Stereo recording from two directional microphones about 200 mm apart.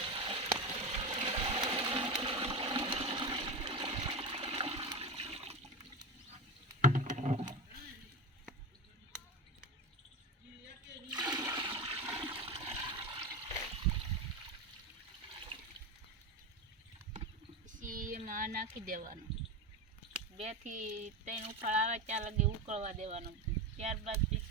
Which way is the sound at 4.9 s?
30° right (ahead or behind).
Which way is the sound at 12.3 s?
30° right (ahead or behind).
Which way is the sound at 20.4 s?
35° right (ahead or behind).